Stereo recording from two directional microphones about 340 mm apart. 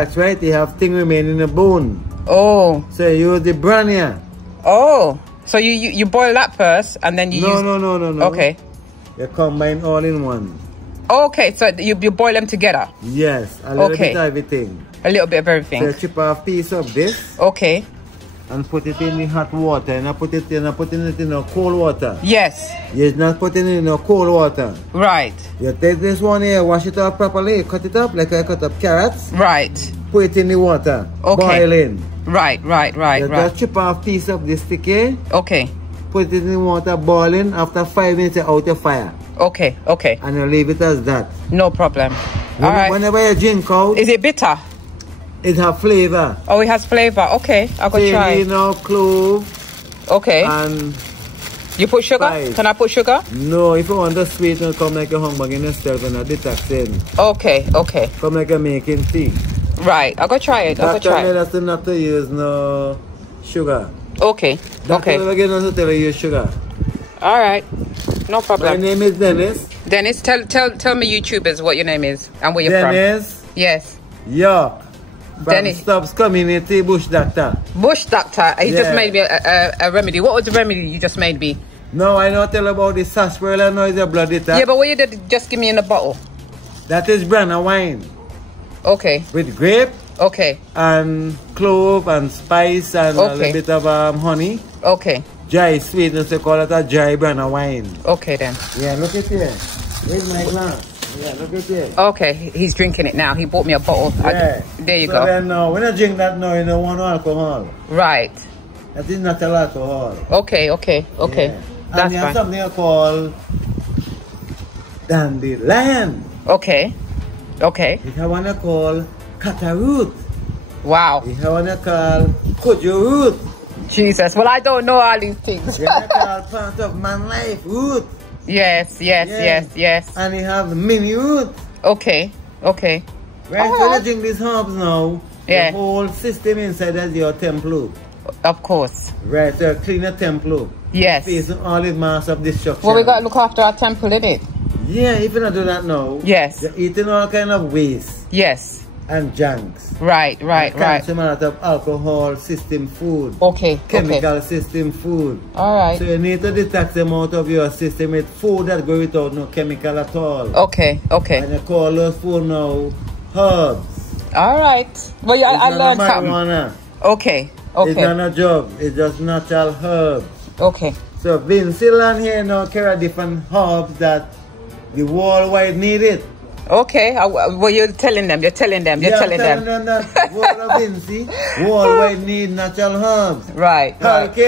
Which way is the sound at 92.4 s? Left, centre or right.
Centre.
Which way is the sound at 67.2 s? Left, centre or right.
Centre.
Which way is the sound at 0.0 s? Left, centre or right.
Centre.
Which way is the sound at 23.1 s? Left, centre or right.
Centre.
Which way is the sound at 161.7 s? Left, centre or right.
Centre.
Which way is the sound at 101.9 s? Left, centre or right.
Centre.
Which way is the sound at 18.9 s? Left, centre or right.
Right.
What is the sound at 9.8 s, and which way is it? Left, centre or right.
A man's voice, centre.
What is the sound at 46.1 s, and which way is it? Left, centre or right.
Speech, centre.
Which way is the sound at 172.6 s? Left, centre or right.
Centre.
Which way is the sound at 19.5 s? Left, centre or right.
Centre.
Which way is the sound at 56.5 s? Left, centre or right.
Centre.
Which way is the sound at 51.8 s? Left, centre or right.
Centre.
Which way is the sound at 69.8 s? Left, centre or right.
Centre.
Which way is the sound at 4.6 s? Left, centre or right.
Centre.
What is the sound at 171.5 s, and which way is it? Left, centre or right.
Speech, centre.